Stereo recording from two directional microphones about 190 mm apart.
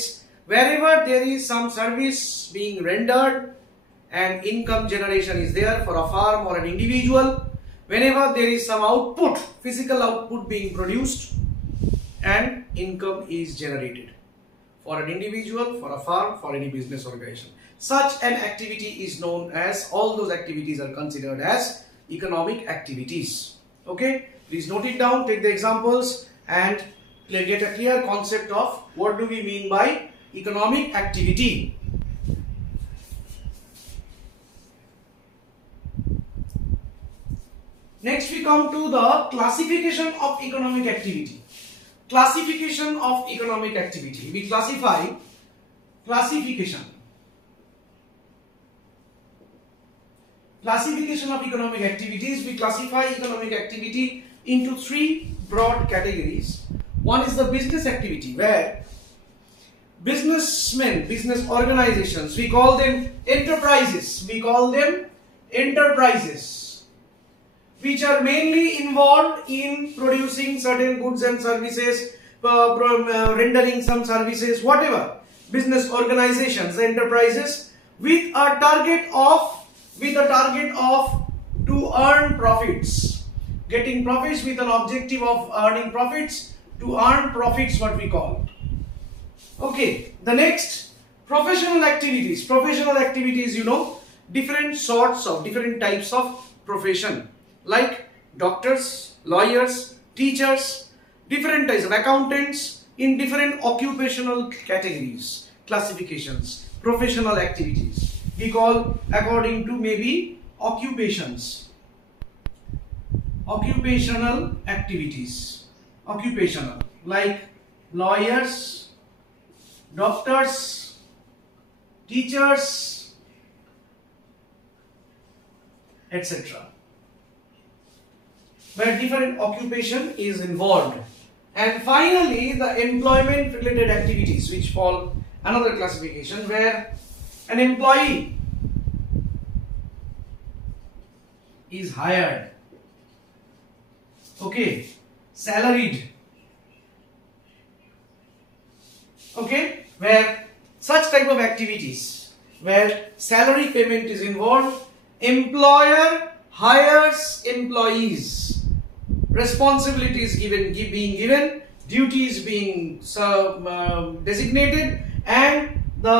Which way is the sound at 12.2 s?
5° right (ahead or behind).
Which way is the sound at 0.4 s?
10° right (ahead or behind).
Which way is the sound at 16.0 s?
5° right (ahead or behind).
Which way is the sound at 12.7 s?
Centre (ahead or behind).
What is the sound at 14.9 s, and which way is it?
Speech, 5° right (ahead or behind).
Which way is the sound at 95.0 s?
5° left (ahead or behind).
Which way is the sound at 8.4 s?
10° right (ahead or behind).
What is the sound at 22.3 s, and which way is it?
Speech, 10° right (ahead or behind).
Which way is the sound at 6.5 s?
5° right (ahead or behind).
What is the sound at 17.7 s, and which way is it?
Speech, 15° right (ahead or behind).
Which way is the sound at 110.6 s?
5° left (ahead or behind).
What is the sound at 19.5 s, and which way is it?
Speech, 20° right (ahead or behind).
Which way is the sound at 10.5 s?
15° right (ahead or behind).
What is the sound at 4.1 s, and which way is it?
Speech, 5° right (ahead or behind).